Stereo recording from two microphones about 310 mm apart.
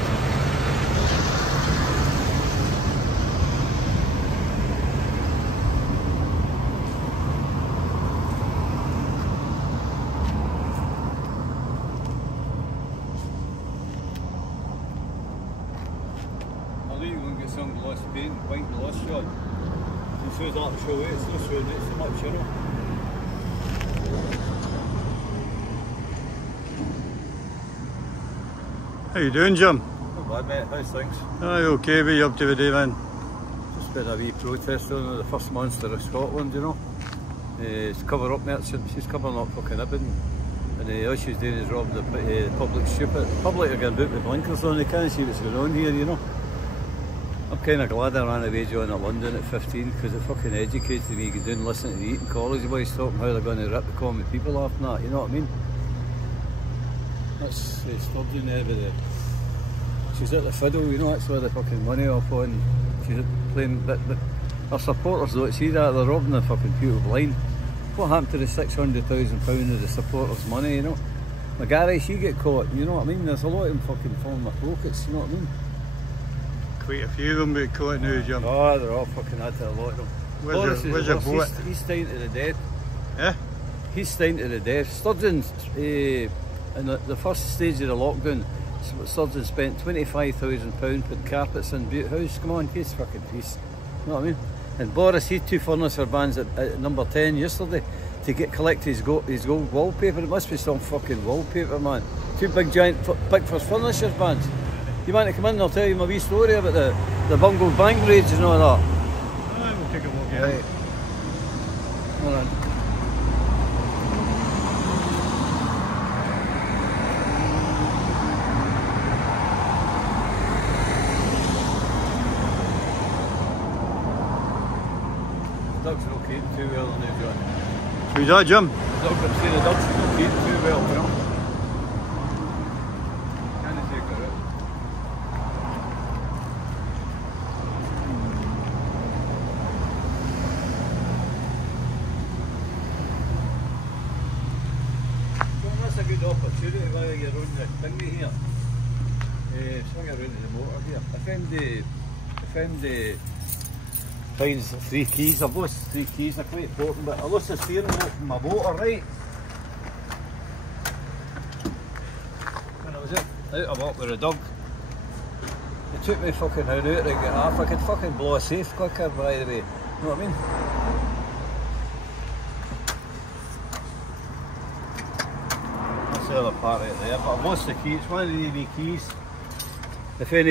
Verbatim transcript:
Some gloss paint, white gloss shot. As soon as that show it, it's not showing it so much, you know. How you doing, Jim? Not bad, mate. How's things? Aye, okay. What are you up to today, man? Just been a wee protest on the first monster of Scotland, you know. Uh, it's cover up merchant. She's covering up fucking everything. And uh, all she's doing is robbing the uh, public stupid. The public are getting out with blinkers on. They can't see what's going on here, you know. I'm kind of glad I ran away John at London at fifteen because it fucking educated me. You can do and listen to the Eton College boys talking how they're going to rip the common people off and that, you know what I mean? That's uh, Sturgeon there with the... She's at the fiddle, you know, that's where the fucking money off on. She's playing... The, the, her supporters don't see that, they're robbing the fucking people blind. What happened to the six hundred thousand pounds of the supporters' money, you know? McGarry, she get caught, you know what I mean? There's a lot of them fucking falling my pockets, you know what I mean? Quite a few of them get caught now, Jim. Oh, they're all fucking at it, a lot of them. Where's your, where's your boat? He's, he's staying to the death. Eh? He's staying to the death. Sturgeon's, uh, in the, the first stage of the lockdown, Sturgeon spent twenty-five thousand pounds putting carpets in Butte House. Come on, case fucking peace. You know what I mean? And Boris, he had two furniture vans at, at number ten yesterday to get collect his gold, his gold wallpaper. It must be some fucking wallpaper, man. Two big giant big for furniture vans. You want to come in and I'll tell you my wee story about the, the bungled bank raids and all that. Oh, we'll take a walk, yeah. Right. Hold on. Dogs are okay too well on there, John. Who's that, Jim? The dogs, I'm saying the dogs are okay too well, you know. A good opportunity while you're on the thingy here. Uh, swing around to the motor here. I found the, I found the, finds three keys. I've lost three keys. They're quite important, but I lost the steering wheel from my motor, right? And I was out, out of walk with a dog. It took me fucking an hour to get off. I could fucking blow a safe quicker, by the way. You know what I mean? The other part right there, but I've lost the key. It's one of the wee keys. If any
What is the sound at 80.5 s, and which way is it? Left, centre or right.
Speech, centre.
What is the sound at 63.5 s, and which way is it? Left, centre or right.
Speech, centre.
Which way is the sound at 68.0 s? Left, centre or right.
Centre.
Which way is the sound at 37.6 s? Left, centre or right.
Centre.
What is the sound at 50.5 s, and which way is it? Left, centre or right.
Speech, centre.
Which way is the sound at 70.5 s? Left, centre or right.
Centre.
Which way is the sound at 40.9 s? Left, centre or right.
Centre.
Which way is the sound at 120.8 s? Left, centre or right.
Left.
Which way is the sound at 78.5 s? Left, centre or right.
Centre.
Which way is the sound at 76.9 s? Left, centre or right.
Centre.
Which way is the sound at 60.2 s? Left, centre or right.
Right.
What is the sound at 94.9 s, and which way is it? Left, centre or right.
Speech, centre.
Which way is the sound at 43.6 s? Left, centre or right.
Centre.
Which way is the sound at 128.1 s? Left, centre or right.
Centre.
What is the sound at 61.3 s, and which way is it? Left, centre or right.
Speech, centre.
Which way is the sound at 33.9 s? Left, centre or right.
Centre.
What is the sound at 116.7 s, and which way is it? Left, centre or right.
Vehicle, left.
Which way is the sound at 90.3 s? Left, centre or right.
Centre.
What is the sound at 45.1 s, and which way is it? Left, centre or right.
Speech, centre.